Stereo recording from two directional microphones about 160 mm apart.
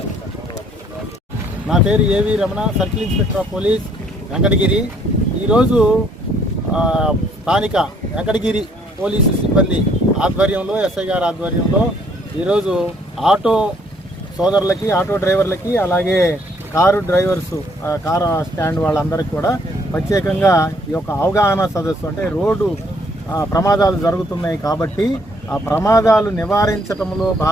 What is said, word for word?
నా పేరు ఏవి Ramana, circle inspector of police Venkatagiri. ఈరోజు స్థానిక వెంకటగిరి పోలీసు సిబ్బంది ఆధ్వర్యంలో, ఎస్ఐ గారి ఆధ్వర్యంలో ఈరోజు ఆటో సోదరులకి, ఆటో డ్రైవర్లకి, అలాగే కారు డ్రైవర్సు, కారు స్టాండ్ వాళ్ళందరికీ కూడా ప్రత్యేకంగా ఈ యొక్క అవగాహన సదస్సు, అంటే రోడ్డు ప్రమాదాలు జరుగుతున్నాయి కాబట్టి ఆ ప్రమాదాలు నివారించడంలో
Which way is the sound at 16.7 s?
20° left (ahead or behind).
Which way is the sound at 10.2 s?
5° right (ahead or behind).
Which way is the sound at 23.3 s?
20° left (ahead or behind).